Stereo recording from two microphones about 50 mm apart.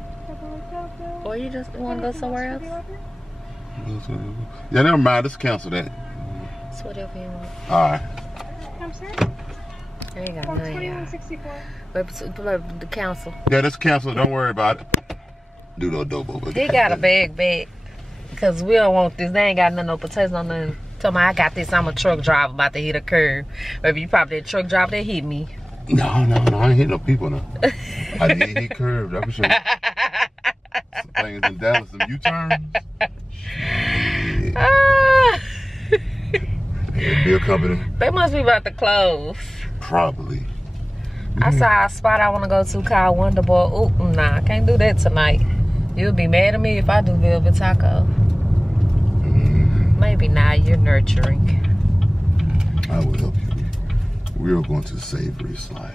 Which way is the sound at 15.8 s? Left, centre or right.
Centre.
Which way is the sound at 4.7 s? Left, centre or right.
Centre.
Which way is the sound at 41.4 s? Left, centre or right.
Centre.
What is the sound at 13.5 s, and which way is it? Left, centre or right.
Speech, centre.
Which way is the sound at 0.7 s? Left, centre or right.
Centre.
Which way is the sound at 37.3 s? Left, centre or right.
Centre.